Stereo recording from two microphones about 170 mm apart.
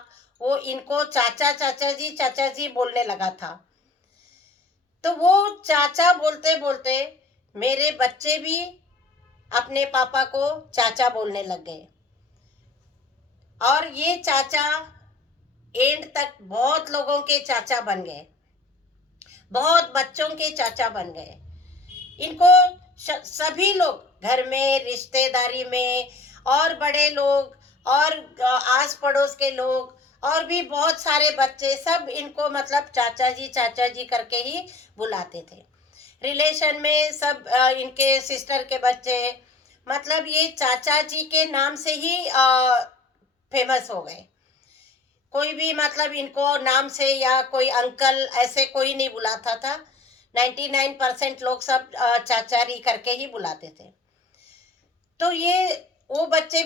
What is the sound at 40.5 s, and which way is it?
Speech, 20° right (ahead or behind).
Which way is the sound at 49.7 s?
35° left (ahead or behind).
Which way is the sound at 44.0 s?
35° left (ahead or behind).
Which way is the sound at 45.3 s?
15° right (ahead or behind).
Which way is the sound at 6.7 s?
35° left (ahead or behind).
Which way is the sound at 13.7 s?
15° right (ahead or behind).